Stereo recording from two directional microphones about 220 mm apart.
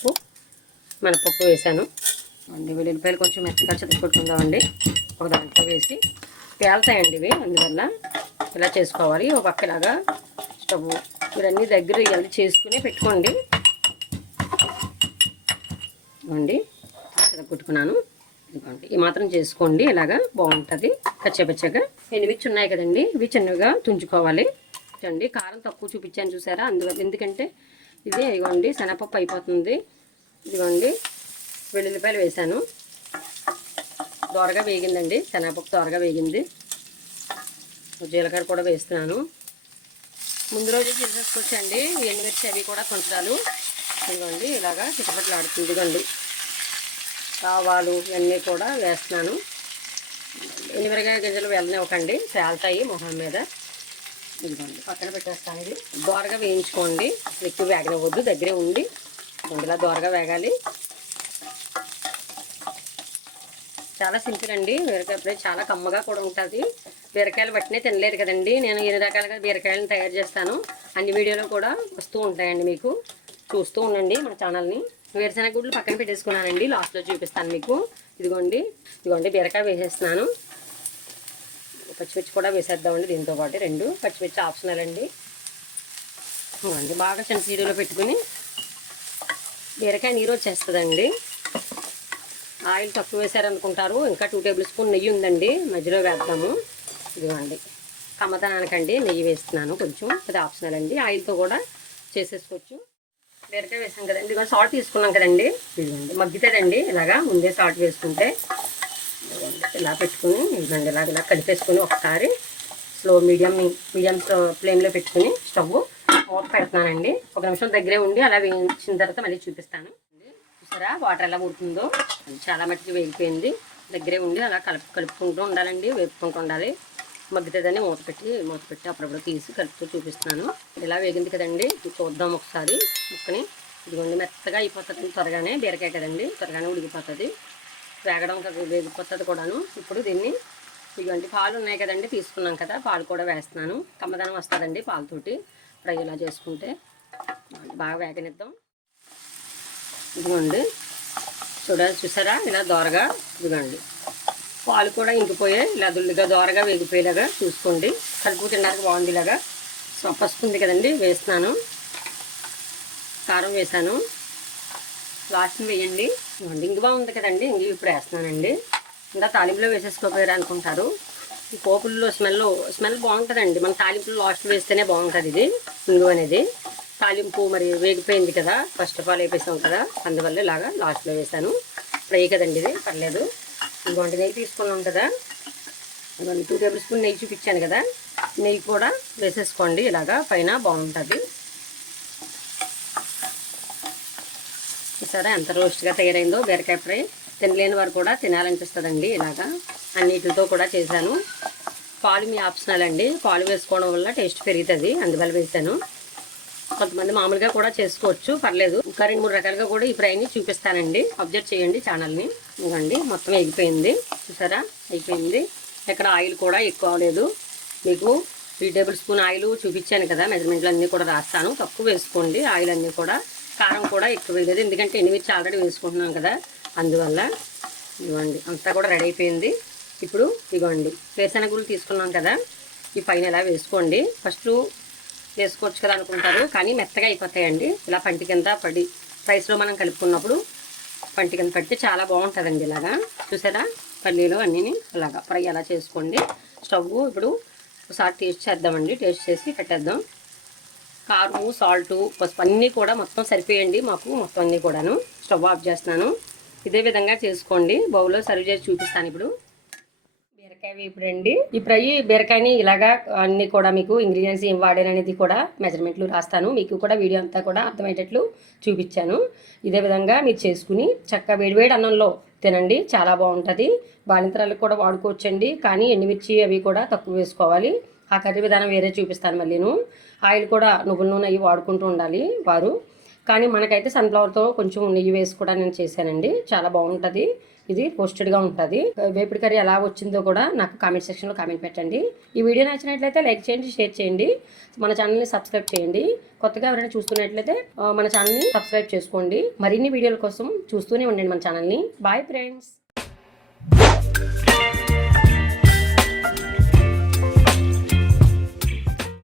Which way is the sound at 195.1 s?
45° left (ahead or behind).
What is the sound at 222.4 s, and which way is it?
Frying, 45° left (ahead or behind).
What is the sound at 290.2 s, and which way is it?
Speech, 50° right (ahead or behind).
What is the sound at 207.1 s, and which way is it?
Speech, 50° left (ahead or behind).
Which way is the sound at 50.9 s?
50° left (ahead or behind).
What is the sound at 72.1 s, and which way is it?
Frying, 45° left (ahead or behind).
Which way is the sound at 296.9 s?
35° right (ahead or behind).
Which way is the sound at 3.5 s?
20° left (ahead or behind).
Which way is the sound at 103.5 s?
40° left (ahead or behind).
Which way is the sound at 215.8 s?
40° left (ahead or behind).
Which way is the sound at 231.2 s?
45° left (ahead or behind).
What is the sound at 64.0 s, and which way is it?
Speech, 45° left (ahead or behind).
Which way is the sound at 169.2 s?
50° left (ahead or behind).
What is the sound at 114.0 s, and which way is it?
Speech, 40° left (ahead or behind).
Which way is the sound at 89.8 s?
50° left (ahead or behind).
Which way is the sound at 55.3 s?
50° left (ahead or behind).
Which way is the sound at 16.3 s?
50° left (ahead or behind).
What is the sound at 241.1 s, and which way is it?
Speech, 45° left (ahead or behind).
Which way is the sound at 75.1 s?
40° left (ahead or behind).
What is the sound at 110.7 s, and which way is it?
Speech, 40° left (ahead or behind).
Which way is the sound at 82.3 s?
50° left (ahead or behind).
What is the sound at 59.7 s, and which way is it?
Speech, 45° left (ahead or behind).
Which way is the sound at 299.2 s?
50° right (ahead or behind).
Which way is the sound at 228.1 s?
50° left (ahead or behind).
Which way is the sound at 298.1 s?
Centre (ahead or behind).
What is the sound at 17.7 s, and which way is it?
Speech, 45° left (ahead or behind).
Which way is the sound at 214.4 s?
50° left (ahead or behind).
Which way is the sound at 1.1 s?
Centre (ahead or behind).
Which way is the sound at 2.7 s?
45° left (ahead or behind).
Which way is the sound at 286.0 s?
45° right (ahead or behind).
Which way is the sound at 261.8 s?
45° right (ahead or behind).